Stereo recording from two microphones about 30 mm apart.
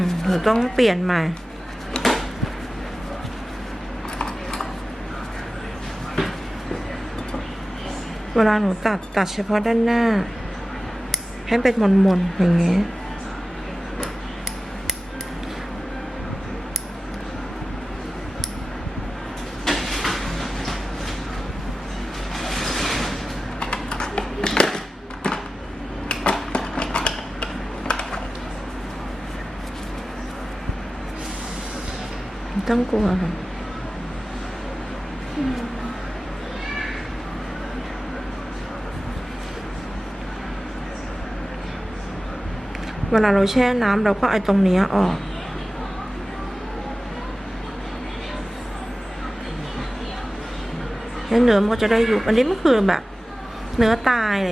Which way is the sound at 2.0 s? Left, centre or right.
Centre.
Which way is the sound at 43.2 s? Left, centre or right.
Centre.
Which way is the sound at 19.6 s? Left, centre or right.
Centre.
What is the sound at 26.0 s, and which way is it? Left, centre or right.
Dishes, left.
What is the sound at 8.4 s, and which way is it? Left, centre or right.
A woman's voice, centre.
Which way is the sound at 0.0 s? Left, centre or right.
Centre.